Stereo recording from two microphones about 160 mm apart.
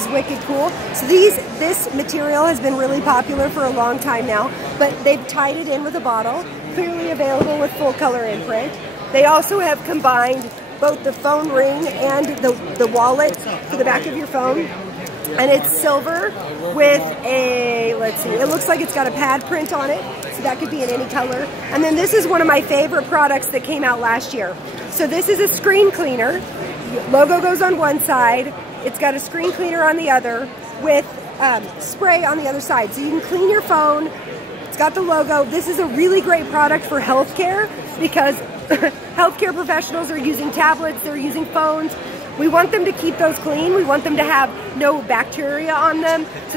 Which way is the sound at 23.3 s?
10° right (ahead or behind).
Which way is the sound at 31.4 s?
25° right (ahead or behind).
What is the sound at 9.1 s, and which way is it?
Speech, 10° right (ahead or behind).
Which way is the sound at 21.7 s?
5° left (ahead or behind).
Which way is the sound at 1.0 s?
20° right (ahead or behind).